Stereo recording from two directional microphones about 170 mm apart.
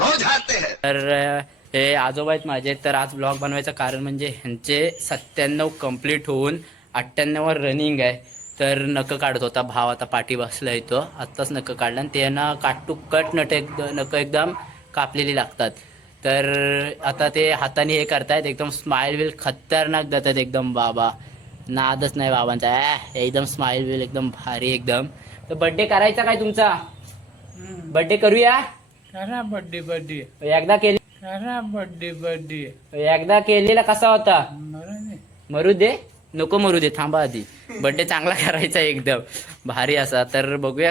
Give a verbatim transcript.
हो जाते हैं। तर हे आजोबा आहेत माझे, तर आज ब्लॉग बनवायचं कारण म्हणजे ह्यांचे सत्त्याण्णव कंप्लीट होऊन अठ्ठ्याण्णववर रनिंग आहे. तर नकं काढत होता भाव, आता पाठी बसला येतो, आत्ताच नकं काढलं आणि त्यांना काटू कट नट एक नकं एकदम कापलेली लागतात. तर आता ते हाताने हे करतायत, एकदम स्माईल विल खतरनाक देतात एकदम. बाबा नादच नाही बाबांचा, एकदम स्माईल विल एकदम भारी एकदम. तर बर्थडे करायचा काय तुमचा? बर्थडे करूया, करा बर्थडे. बर्थडे एकदा केली, करा बर्थडे. बर्थडे एकदा केलेला कसा होता? मरू दे, नको मरू दे, थांबा आधी. बर्थडे चांगला करायचा एकदम भारी असा. तर बघूया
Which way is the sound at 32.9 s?
15° right (ahead or behind).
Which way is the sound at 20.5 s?
20° right (ahead or behind).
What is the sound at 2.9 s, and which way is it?
A man's voice, 10° right (ahead or behind).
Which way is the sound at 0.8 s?
5° right (ahead or behind).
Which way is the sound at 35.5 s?
10° right (ahead or behind).